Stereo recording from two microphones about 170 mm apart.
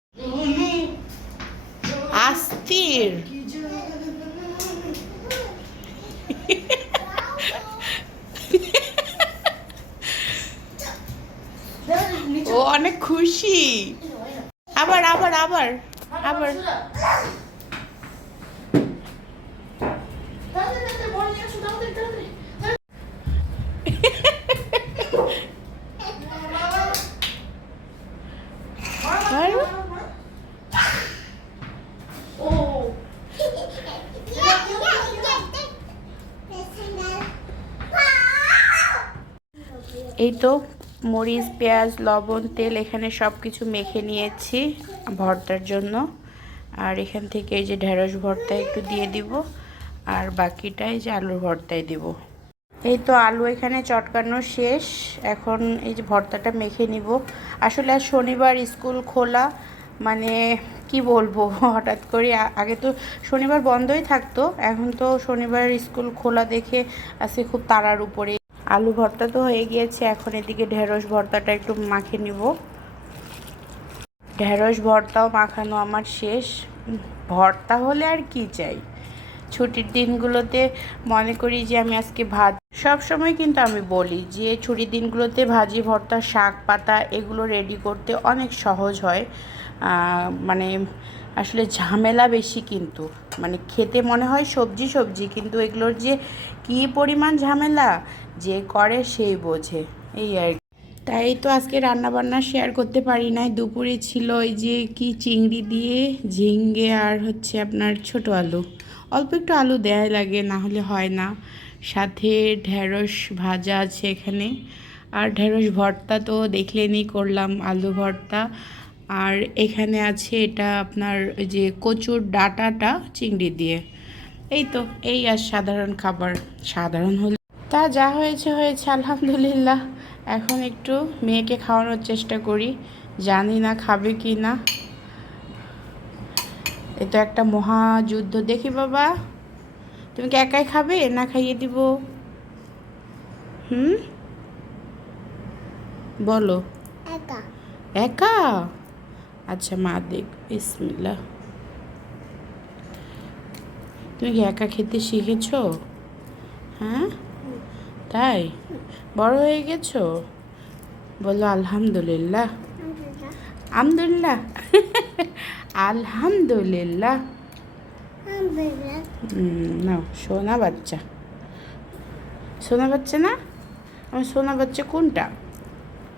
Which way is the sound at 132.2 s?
5° left (ahead or behind).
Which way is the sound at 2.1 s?
Centre (ahead or behind).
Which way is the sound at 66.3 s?
20° right (ahead or behind).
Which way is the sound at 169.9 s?
Centre (ahead or behind).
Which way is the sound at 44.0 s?
10° right (ahead or behind).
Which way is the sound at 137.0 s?
5° left (ahead or behind).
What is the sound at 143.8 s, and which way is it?
A woman's voice, 45° right (ahead or behind).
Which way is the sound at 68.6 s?
15° right (ahead or behind).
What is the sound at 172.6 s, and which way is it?
A woman's voice, centre (ahead or behind).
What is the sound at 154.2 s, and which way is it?
A woman's voice, centre (ahead or behind).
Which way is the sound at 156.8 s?
Centre (ahead or behind).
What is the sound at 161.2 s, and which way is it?
A woman's voice, centre (ahead or behind).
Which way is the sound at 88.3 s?
20° right (ahead or behind).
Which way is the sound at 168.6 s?
25° right (ahead or behind).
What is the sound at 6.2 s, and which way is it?
Cat, 5° left (ahead or behind).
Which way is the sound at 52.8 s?
20° right (ahead or behind).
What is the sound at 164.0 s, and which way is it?
A woman's voice, 10° left (ahead or behind).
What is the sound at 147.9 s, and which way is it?
A woman's voice, 5° left (ahead or behind).